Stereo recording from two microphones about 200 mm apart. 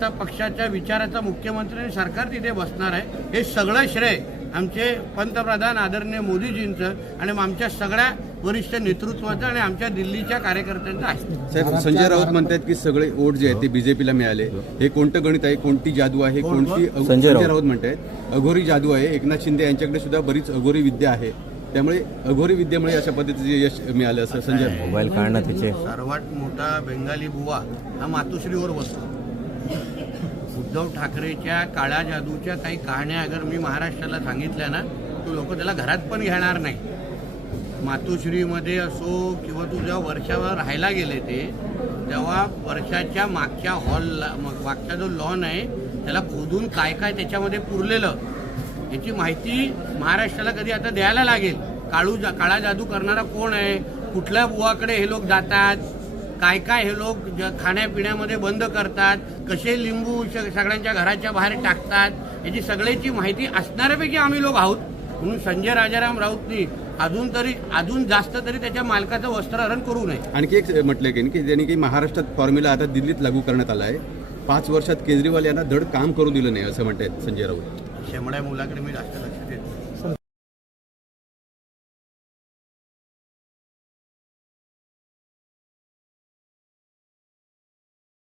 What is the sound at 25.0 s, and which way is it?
Speech, 15° right (ahead or behind).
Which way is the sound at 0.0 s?
5° right (ahead or behind).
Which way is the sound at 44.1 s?
Centre (ahead or behind).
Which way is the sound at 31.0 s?
5° right (ahead or behind).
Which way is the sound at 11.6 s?
60° right (ahead or behind).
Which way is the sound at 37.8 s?
Centre (ahead or behind).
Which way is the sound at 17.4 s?
60° right (ahead or behind).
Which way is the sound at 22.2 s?
65° right (ahead or behind).